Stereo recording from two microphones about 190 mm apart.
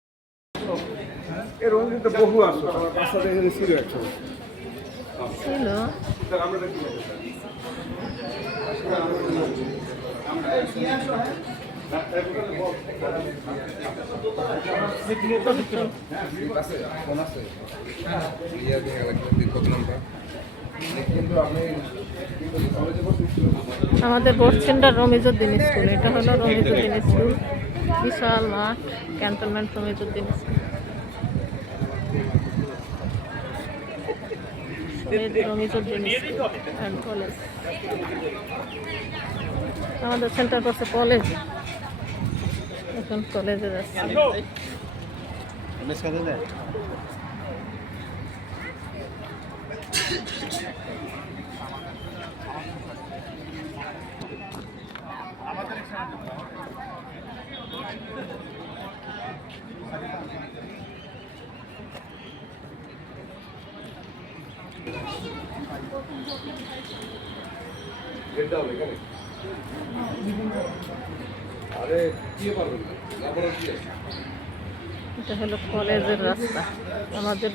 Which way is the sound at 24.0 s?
15° left (ahead or behind).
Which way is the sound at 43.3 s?
15° left (ahead or behind).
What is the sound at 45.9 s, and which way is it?
Speech, 40° right (ahead or behind).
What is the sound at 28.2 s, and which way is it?
Speech, 15° left (ahead or behind).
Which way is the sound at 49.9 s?
55° right (ahead or behind).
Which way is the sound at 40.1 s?
10° left (ahead or behind).